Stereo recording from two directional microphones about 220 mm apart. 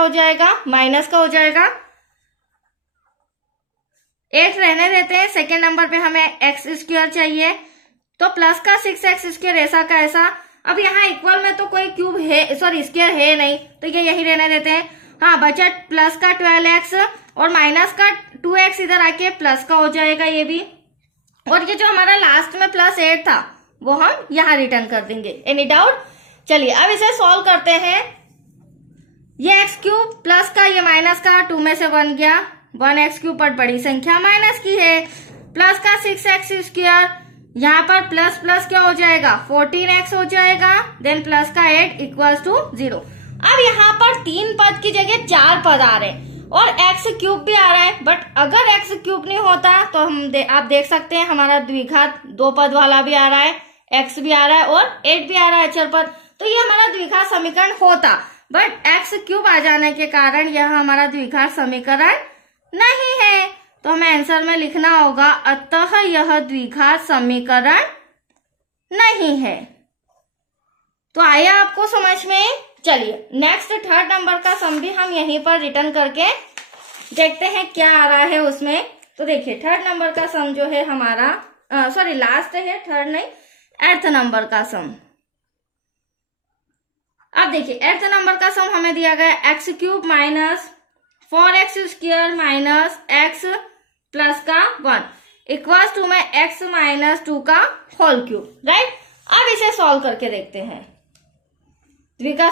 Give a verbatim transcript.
हो जाएगा, माइनस का हो जाएगा। एक्स रहने देते हैं, सेकेंड नंबर पे हमें एक्स स्क्वायर चाहिए, तो प्लस का सिक्स एक्स स्क्वायर ऐसा का ऐसा। अब यहाँ इक्वल में तो कोई क्यूब है, सॉरी स्क्वायर है नहीं, तो ये यही रहने देते हैं। हाँ, बचा प्लस का ट्वेल्व एक्स और माइनस का टू एक्स इधर आके प्लस का हो जाएगा ये भी। और ये जो हमारा लास्ट में प्लस एट था वो हम यहाँ रिटर्न कर देंगे। Any doubt? चलिए अब इसे सॉल्व करते हैं। ये एक्स क्यूब प्लस का, ये माइनस का, टू में से वन गया, वन एक्स क्यूब पर बड़ी संख्या माइनस की है, प्लस का सिक्स एक्स स्क्वायर, यहाँ पर प्लस प्लस क्या हो जाएगा, फोर्टीन एक्स हो जाएगा, देन प्लस का एट इक्वल्स टू जीरो। अब यहाँ पर तीन पद की जगह चार पद आ रहे हैं और एक्स क्यूब भी आ रहा है, बट अगर एक्स क्यूब नहीं होता तो हम दे, आप देख सकते हैं हमारा द्विघात दो पद वाला भी आ रहा है, एक्स भी आ रहा है और एट भी आ रहा है अचर पद, तो ये हमारा द्विघात समीकरण होता, बट एक्स क्यूब आ जाने के कारण यह हमारा द्विघात समीकरण नहीं है। तो हमें आंसर में लिखना होगा अतः यह द्विघात समीकरण नहीं है। तो आया आपको समझ में? चलिए नेक्स्ट थर्ड नंबर का सम भी हम यहीं पर रिटर्न करके देखते हैं क्या आ रहा है उसमें। तो देखिए थर्ड नंबर का सम जो है हमारा, सॉरी लास्ट है, थर्ड नहीं, एट्थ नंबर का सम। अब देखिए एट्थ नंबर का सम हमें दिया गया x cube minus four x square minus x plus का वन इक्वल्स टू में एक्स माइनस टू का होल क्यूब, राइट। अब इसे सॉल्व करके देखते हैं। द्विघात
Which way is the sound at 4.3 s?
45° right (ahead or behind).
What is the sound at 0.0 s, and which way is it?
A woman's voice, 30° right (ahead or behind).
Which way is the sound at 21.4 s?
40° right (ahead or behind).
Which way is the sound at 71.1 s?
45° right (ahead or behind).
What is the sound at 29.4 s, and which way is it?
A woman's voice, 35° right (ahead or behind).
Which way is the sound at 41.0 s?
50° right (ahead or behind).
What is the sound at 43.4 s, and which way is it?
A woman's voice, 30° right (ahead or behind).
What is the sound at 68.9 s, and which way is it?
A child's voice, 45° right (ahead or behind).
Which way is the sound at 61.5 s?
45° right (ahead or behind).